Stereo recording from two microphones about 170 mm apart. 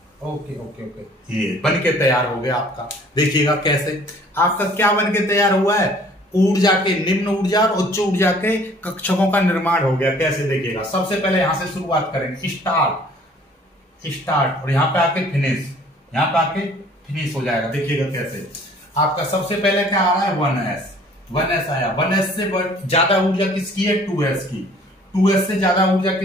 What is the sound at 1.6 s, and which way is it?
Speech, 15° left (ahead or behind).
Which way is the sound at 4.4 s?
15° left (ahead or behind).